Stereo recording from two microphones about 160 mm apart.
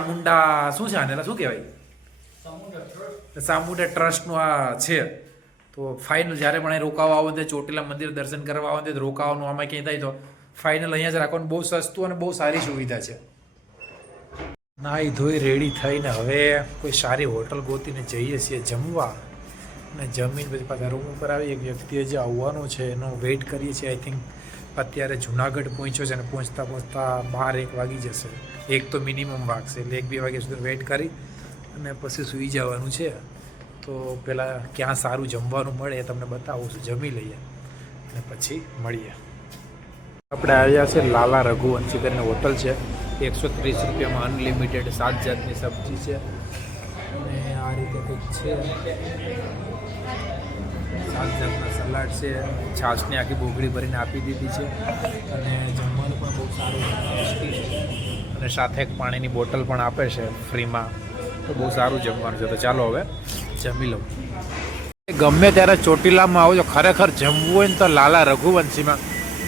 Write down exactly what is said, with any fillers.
મુંડા શું છે આને શું કહેવાય સામુંડા ટ્રસ્ટનું આ છે. તો ફાઇનલ જ્યારે પણ અહીં રોકાવા આવો તે ચોટીલા મંદિર દર્શન કરવા આવો તે રોકાવાનું આમાં ક્યાંય થાય તો ફાઇનલ અહીંયા જ રાખવાનું. બહુ સસ્તું અને બહુ સારી સુવિધા છે. નાહી ધોઈ રેડી થઈને હવે કોઈ સારી હોટલ ગોતીને જઈએ છીએ જમવા અને જમીન પછી પાછા રૂમ ઉપર આવી. એક વ્યક્તિએ જે આવવાનો છે એનો વેઇટ કરીએ છીએ. આઈ થિંક અત્યારે જુનાગઢ પહોંચ્યો છે અને પહોંચતા પહોંચતા બાર એક વાગી જશે. એક તો મિનિમમ વાગશે એટલે એક બે વાગ્યા સુધી વેઇટ કરી અને પછી સૂઈ જવાનું છે. તો પહેલાં ક્યાં સારું જમવાનું મળે એ તમને બતાવું છું. જમી લઈએ અને પછી મળીએ. આપણે આવ્યા છે લાલા રઘુવંશી કરીને હોટલ છે. એકસો ત્રીસ રૂપિયામાં અનલિમિટેડ સાત જાતની સબ્જી છે અને આ રીતે કંઈક છે. સાત જાતના સલાડ છે. છાશની આખી બોગડી ભરીને આપી દીધી છે અને જમવાનું પણ બહુ સારું ટેસ્ટી છે અને સાથે એક પાણીની બોટલ પણ આપે છે ફ્રીમાં. તો બહુ સારું જમવાનું છે. તો ચાલો હવે જમી લઉં. ગમે ત્યારે ચોટીલામાં આવો છો ખરેખર જમવું હોય ને તો લાલા રઘુવંશીમાં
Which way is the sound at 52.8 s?
10° left (ahead or behind).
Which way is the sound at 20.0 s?
10° left (ahead or behind).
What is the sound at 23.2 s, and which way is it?
Speech, 15° left (ahead or behind).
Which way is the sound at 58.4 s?
5° right (ahead or behind).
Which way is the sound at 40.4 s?
5° left (ahead or behind).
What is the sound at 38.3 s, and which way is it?
Speech, 10° left (ahead or behind).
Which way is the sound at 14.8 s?
15° left (ahead or behind).